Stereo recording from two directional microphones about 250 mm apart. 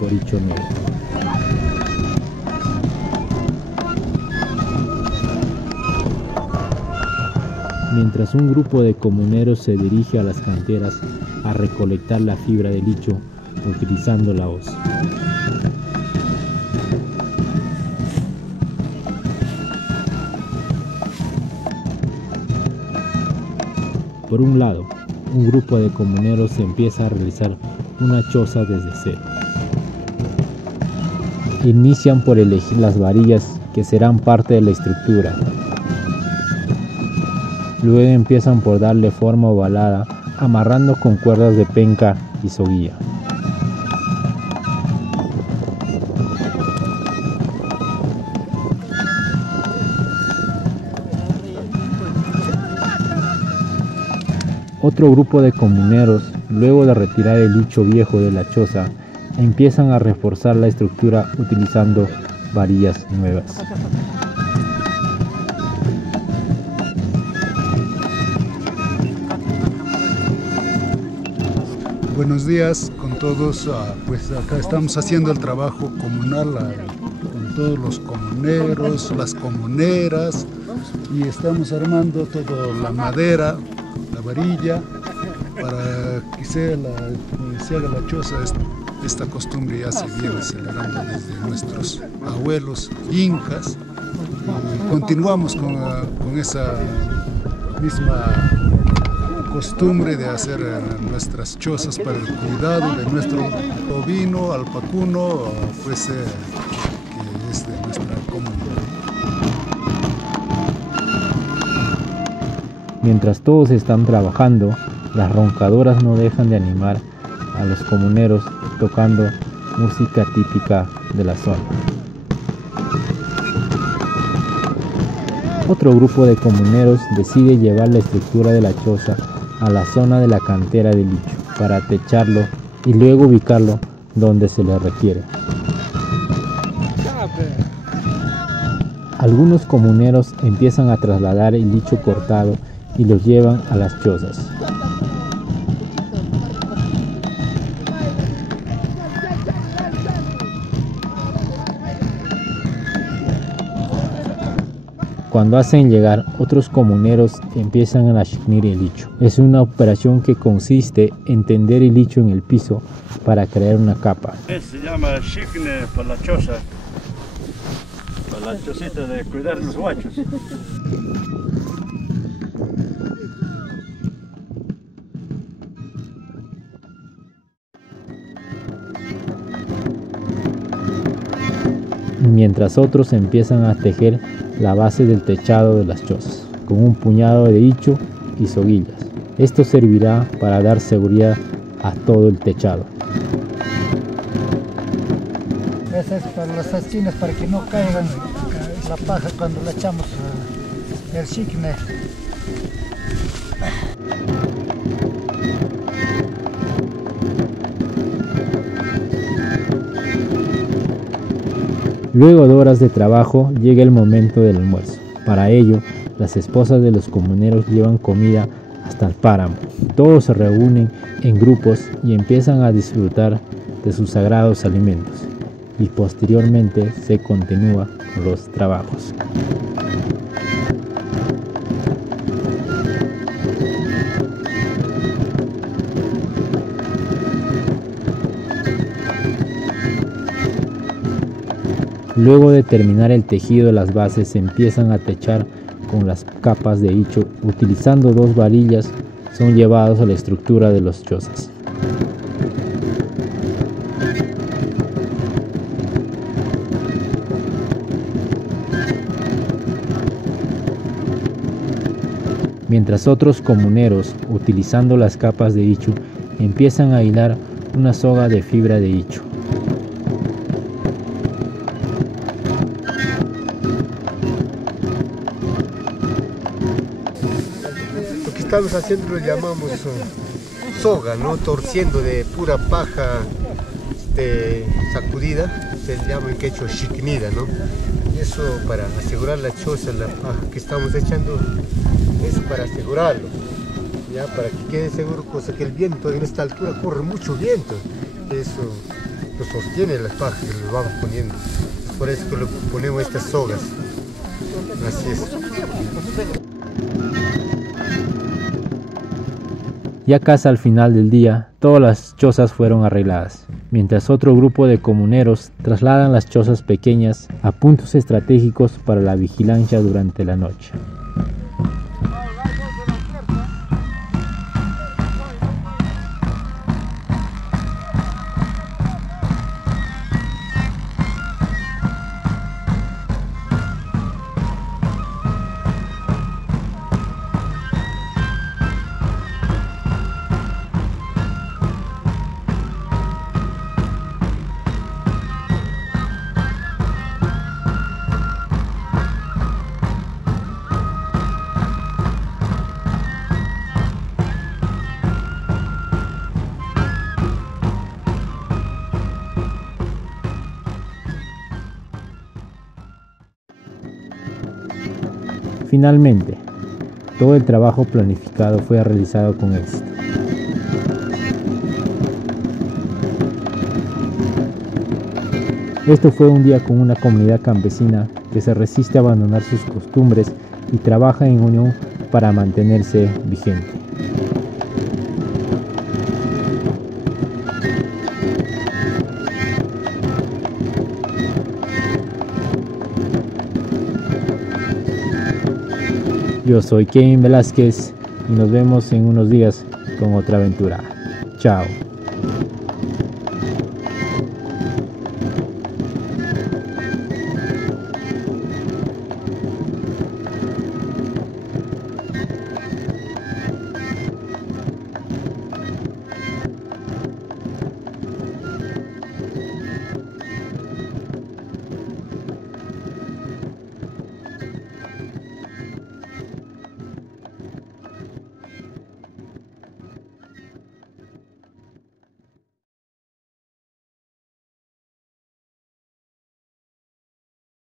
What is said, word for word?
পরিচ্ছন্ন। Mientras un grupo de comuneros se dirige a las canteras a recolectar la fibra de licho utilizando la hoz. Por un lado, un grupo de comuneros empieza a realizar una choza desde cero. Inician por elegir las varillas que serán parte de la estructura. Luego empiezan por darle forma ovalada, amarrando con cuerdas de penca y soguía. Otro grupo de comuneros, luego de retirar el licho viejo de la choza, empiezan a reforzar la estructura utilizando varillas nuevas. Buenos días con todos, pues acá estamos haciendo el trabajo comunal con todos los comuneros, las comuneras, y estamos armando toda la madera, la varilla, para que sea la, se haga la choza. Esta costumbre ya se viene celebrando desde nuestros abuelos incas, y continuamos con, con esa misma costumbre de hacer nuestras chozas para el cuidado de nuestro ovino, alpacuno, pues eh, que es de nuestra comunidad. Mientras todos están trabajando, las roncadoras no dejan de animar a los comuneros tocando música típica de la zona. Otro grupo de comuneros decide llevar la estructura de la choza a la zona de la cantera de licho para techarlo y luego ubicarlo donde se le requiere. Algunos comuneros empiezan a trasladar el licho cortado y los llevan a las chozas. Cuando hacen llegar, otros comuneros empiezan a nachnir el licho. Es una operación que consiste en tender el licho en el piso para crear una capa. Se llama chicne para la choza, para la chocita de cuidar los guachos. Mientras otros empiezan a tejer la base del techado de las chozas, con un puñado de licho y soguillas. Esto servirá para dar seguridad a todo el techado. Eso es para las esquinas, para que no caigan la paja cuando le echamos el chicne. Luego de horas de trabajo llega el momento del almuerzo. Para ello, las esposas de los comuneros llevan comida hasta el páramo. Todos se reúnen en grupos y empiezan a disfrutar de sus sagrados alimentos. Y posteriormente se continúa con los trabajos. Luego de terminar el tejido, las bases se empiezan a techar con las capas de hicho. Utilizando dos varillas son llevados a la estructura de los chozas. Mientras otros comuneros, utilizando las capas de hicho, empiezan a hilar una soga de fibra de hicho. Lo que estamos haciendo lo llamamos soga, ¿no? Torciendo de pura paja este, sacudida, se llama en quechua shiknida, ¿no? Y eso para asegurar la choza, la paja que estamos echando, es para asegurarlo, ya, para que quede seguro, cosa que el viento en esta altura corre mucho viento, eso lo sostiene las pajas que lo vamos poniendo, es por eso que le ponemos estas sogas, así es. Ya casi al final del día, todas las chozas fueron arregladas, mientras otro grupo de comuneros trasladan las chozas pequeñas a puntos estratégicos para la vigilancia durante la noche. Finalmente, todo el trabajo planificado fue realizado con éxito. Esto fue un día con una comunidad campesina que se resiste a abandonar sus costumbres y trabaja en unión para mantenerse vigente. Yo soy Kevin Velázquez y nos vemos en unos días con otra aventura. Chao.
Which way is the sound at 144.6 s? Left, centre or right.
Left.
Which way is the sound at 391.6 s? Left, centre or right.
Right.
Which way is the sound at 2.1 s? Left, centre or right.
Left.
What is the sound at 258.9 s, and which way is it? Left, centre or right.
Music, right.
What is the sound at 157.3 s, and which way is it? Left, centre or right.
Speech, centre.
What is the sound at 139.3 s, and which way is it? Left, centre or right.
Speech, centre.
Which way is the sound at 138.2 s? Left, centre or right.
Centre.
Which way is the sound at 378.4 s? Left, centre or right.
Centre.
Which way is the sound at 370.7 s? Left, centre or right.
Right.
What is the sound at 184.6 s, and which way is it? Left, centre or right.
Speech, centre.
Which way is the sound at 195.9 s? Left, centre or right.
Centre.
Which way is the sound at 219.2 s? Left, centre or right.
Centre.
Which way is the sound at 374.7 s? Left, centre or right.
Right.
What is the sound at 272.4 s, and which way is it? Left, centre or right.
Music, right.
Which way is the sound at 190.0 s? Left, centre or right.
Centre.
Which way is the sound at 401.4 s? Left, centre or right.
Centre.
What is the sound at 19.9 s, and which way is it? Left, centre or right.
Music, left.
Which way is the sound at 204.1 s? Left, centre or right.
Right.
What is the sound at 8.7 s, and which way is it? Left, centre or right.
Speech, left.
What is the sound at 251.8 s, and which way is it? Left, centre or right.
Music, right.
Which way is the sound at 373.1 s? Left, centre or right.
Right.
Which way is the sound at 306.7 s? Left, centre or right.
Right.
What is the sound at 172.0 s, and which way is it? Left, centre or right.
Music, right.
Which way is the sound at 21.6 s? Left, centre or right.
Left.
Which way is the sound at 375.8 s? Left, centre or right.
Centre.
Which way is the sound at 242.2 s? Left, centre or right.
Centre.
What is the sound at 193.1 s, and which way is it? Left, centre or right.
Music, right.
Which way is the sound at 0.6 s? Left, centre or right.
Left.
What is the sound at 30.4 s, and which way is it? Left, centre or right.
Music, left.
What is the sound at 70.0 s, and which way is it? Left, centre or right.
Music, left.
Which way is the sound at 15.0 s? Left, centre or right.
Left.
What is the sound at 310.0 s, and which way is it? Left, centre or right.
Speech, centre.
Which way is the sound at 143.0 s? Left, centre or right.
Centre.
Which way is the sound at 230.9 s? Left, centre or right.
Right.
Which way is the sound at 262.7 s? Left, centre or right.
Centre.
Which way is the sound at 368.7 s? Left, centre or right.
Centre.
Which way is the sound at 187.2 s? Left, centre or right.
Centre.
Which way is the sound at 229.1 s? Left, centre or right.
Right.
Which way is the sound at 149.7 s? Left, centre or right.
Left.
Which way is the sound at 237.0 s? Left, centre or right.
Right.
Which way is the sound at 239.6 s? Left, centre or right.
Right.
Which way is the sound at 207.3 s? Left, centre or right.
Right.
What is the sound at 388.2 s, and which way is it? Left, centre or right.
Music, right.